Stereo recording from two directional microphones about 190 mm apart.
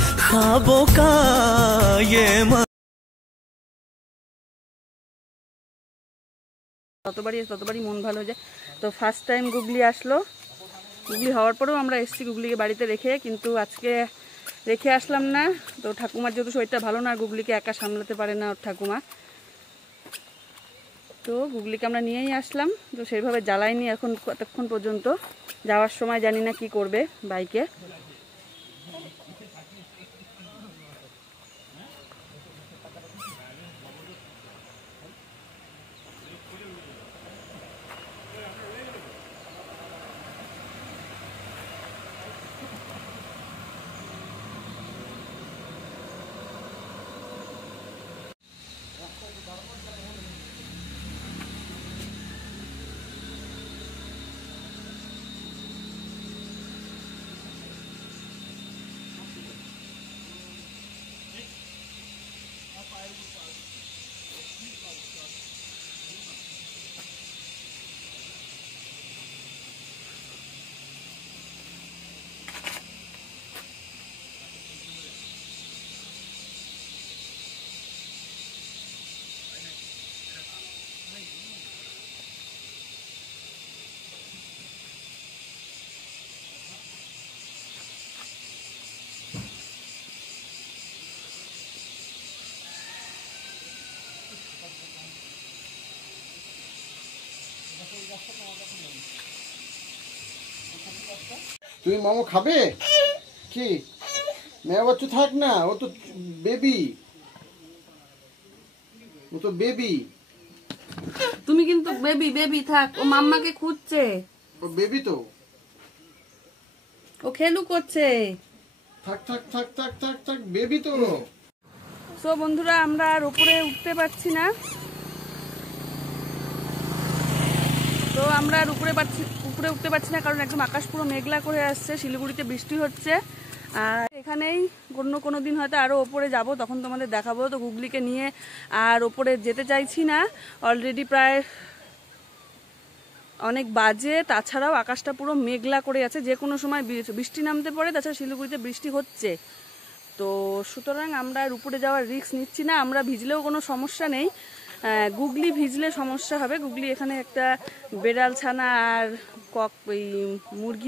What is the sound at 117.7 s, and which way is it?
A woman's voice, 20° right (ahead or behind).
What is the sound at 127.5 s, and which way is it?
Vehicle, 40° right (ahead or behind).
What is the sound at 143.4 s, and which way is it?
Speech, centre (ahead or behind).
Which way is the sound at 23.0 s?
Centre (ahead or behind).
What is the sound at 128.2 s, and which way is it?
A woman's voice, 5° left (ahead or behind).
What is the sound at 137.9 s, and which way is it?
Speech, 5° left (ahead or behind).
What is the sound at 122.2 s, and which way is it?
Speech, 5° left (ahead or behind).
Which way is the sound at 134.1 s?
15° left (ahead or behind).